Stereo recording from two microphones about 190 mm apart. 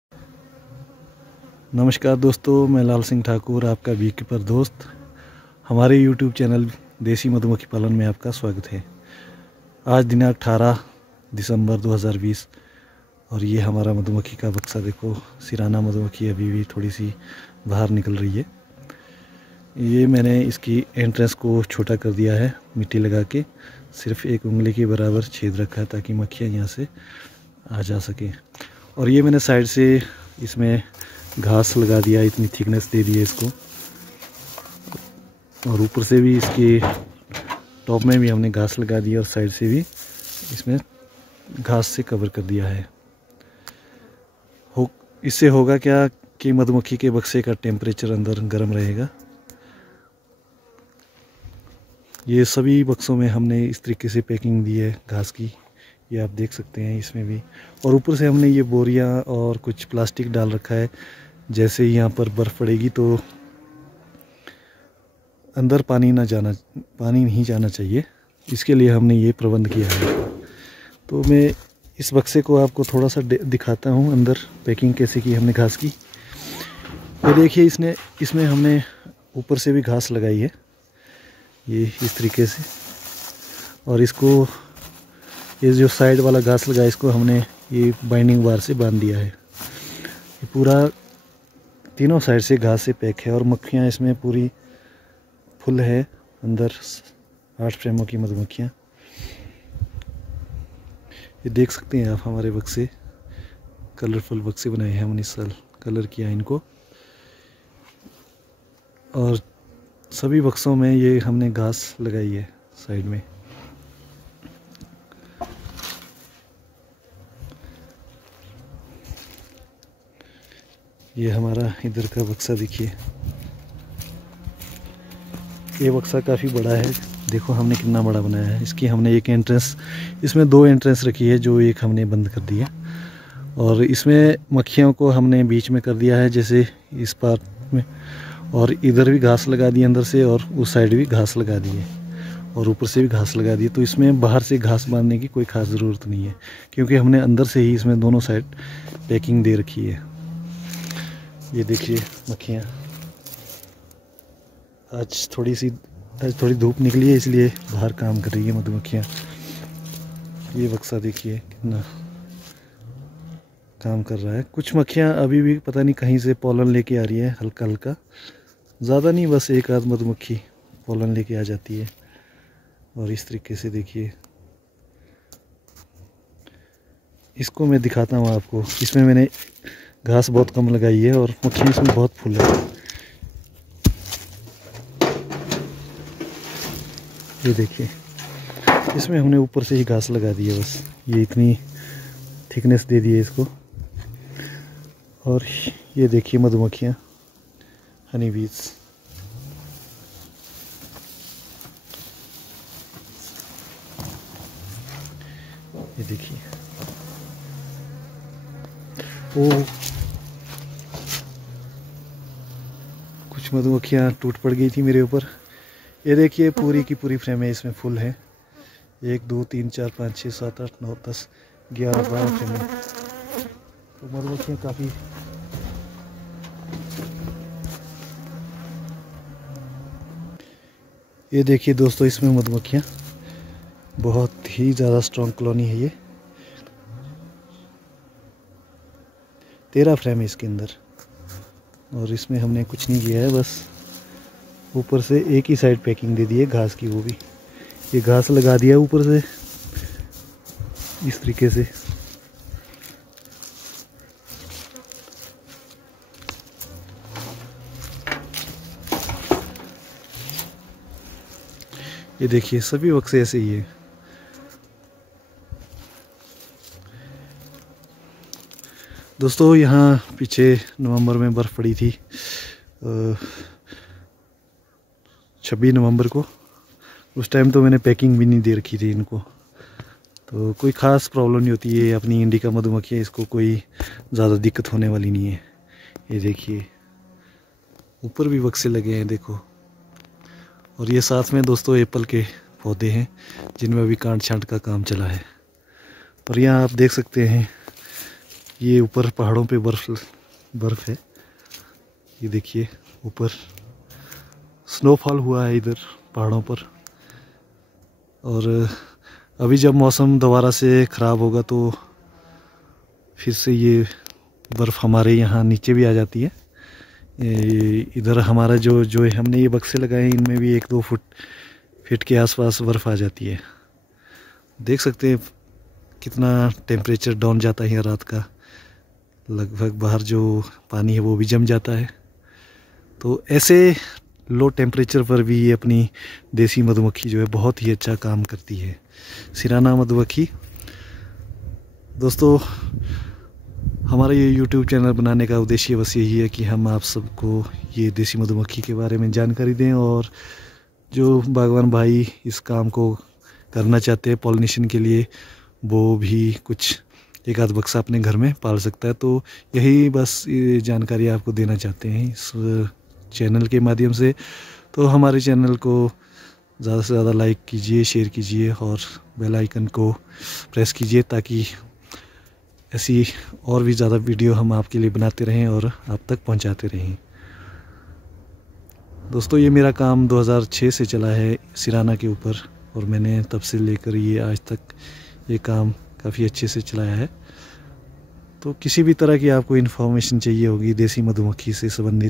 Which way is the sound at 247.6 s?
5° left (ahead or behind).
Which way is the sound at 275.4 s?
Centre (ahead or behind).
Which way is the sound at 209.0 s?
10° left (ahead or behind).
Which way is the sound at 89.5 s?
10° left (ahead or behind).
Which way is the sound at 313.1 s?
5° right (ahead or behind).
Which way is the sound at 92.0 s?
10° left (ahead or behind).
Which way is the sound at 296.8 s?
Centre (ahead or behind).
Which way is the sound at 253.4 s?
10° right (ahead or behind).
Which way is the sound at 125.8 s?
10° right (ahead or behind).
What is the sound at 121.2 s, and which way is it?
Speech, centre (ahead or behind).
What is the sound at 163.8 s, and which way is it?
Speech, centre (ahead or behind).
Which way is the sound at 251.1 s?
5° left (ahead or behind).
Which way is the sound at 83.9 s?
Centre (ahead or behind).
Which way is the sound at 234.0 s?
5° right (ahead or behind).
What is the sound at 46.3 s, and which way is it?
Speech, centre (ahead or behind).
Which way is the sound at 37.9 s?
5° left (ahead or behind).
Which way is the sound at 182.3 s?
15° left (ahead or behind).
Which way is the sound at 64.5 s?
Centre (ahead or behind).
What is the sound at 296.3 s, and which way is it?
Speech, centre (ahead or behind).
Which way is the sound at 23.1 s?
Centre (ahead or behind).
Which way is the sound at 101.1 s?
Centre (ahead or behind).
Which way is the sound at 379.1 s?
Centre (ahead or behind).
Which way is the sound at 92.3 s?
5° left (ahead or behind).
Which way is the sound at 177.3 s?
Centre (ahead or behind).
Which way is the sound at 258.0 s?
10° left (ahead or behind).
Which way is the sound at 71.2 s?
Centre (ahead or behind).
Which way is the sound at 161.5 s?
Centre (ahead or behind).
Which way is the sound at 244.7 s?
5° left (ahead or behind).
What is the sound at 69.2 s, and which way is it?
Drawer open or close, centre (ahead or behind).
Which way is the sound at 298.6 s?
5° right (ahead or behind).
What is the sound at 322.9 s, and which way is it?
Speech, 5° right (ahead or behind).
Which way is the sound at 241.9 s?
Centre (ahead or behind).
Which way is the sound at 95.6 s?
Centre (ahead or behind).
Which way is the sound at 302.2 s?
5° right (ahead or behind).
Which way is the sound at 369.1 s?
Centre (ahead or behind).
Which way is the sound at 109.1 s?
Centre (ahead or behind).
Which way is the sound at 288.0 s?
Centre (ahead or behind).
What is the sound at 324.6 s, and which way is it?
Speech, centre (ahead or behind).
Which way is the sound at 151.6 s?
5° right (ahead or behind).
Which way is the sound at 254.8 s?
10° right (ahead or behind).